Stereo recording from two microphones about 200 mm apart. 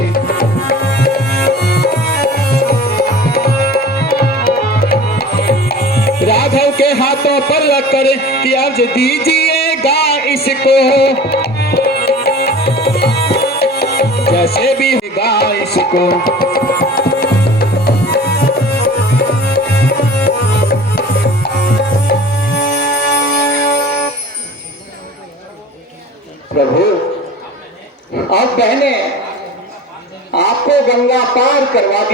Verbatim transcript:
राघव के हाथों पर रखकर कि अर्ज दीजिएगा इसको, जैसे भी होगा इसको। प्रभु अब बहने आपको गंगा पार करवा दी।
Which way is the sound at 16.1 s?
50° left (ahead or behind).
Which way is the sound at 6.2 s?
50° left (ahead or behind).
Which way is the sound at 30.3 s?
55° left (ahead or behind).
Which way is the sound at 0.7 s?
50° left (ahead or behind).